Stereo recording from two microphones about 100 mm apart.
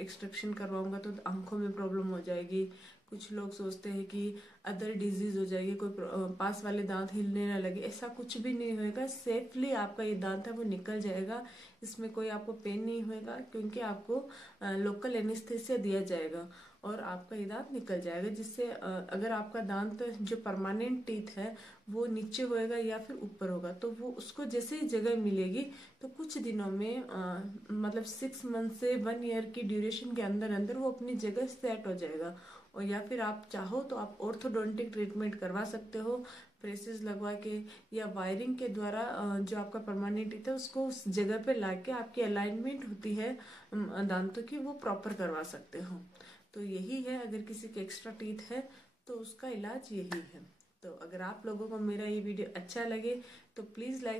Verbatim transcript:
Extraction करवाऊंगा तो आंखों में प्रॉब्लम हो जाएगी। कुछ लोग सोचते हैं कि अदर डिजीज हो जाएगी, कोई पास वाले दांत हिलने ना लगे, ऐसा कुछ भी नहीं होएगा। सेफली आपका ये दांत है वो निकल जाएगा, इसमें कोई आपको पेन नहीं होएगा क्योंकि आपको लोकल एनेस्थेसिया दिया जाएगा और आपका ये दांत निकल जाएगा। जिससे अगर आपका दांत जो परमानेंट टीथ है वो नीचे होएगा या फिर ऊपर होगा तो वो उसको जैसे ही जगह मिलेगी तो कुछ दिनों में आ, मतलब सिक्स मंथ से वन ईयर की ड्यूरेशन के अंदर अंदर वो अपनी जगह सेट हो जाएगा। और या फिर आप चाहो तो आप ऑर्थोडोंटिक ट्रीटमेंट करवा सकते हो, ब्रेसेस लगवा के या वायरिंग के द्वारा जो आपका परमानेंट टीथ है उसको उस जगह पे लाके आपकी अलाइनमेंट होती है दांतों की वो प्रॉपर करवा सकते हो। तो यही है, अगर किसी के एक्स्ट्रा टीथ है तो उसका इलाज यही है। तो अगर आप लोगों को मेरा ये वीडियो अच्छा लगे तो प्लीज़ लाइक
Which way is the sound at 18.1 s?
Centre (ahead or behind).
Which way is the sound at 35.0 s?
35° left (ahead or behind).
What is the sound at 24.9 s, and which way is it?
Speech, centre (ahead or behind).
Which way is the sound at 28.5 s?
5° left (ahead or behind).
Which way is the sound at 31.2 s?
Centre (ahead or behind).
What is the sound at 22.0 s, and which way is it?
Speech, centre (ahead or behind).